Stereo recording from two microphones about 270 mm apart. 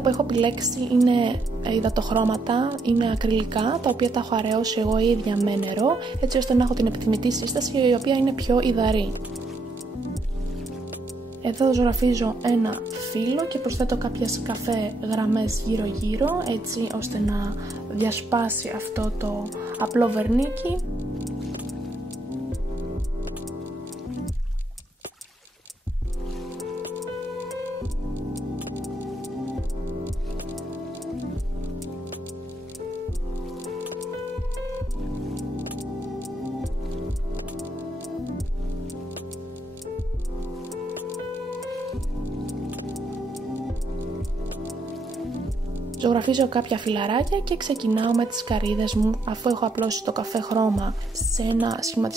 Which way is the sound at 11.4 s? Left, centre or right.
Centre.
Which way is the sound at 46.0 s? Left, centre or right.
Centre.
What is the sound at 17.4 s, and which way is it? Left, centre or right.
Speech, centre.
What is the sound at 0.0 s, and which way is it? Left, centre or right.
Speech, centre.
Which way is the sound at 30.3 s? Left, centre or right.
Centre.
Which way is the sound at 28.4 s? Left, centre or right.
Centre.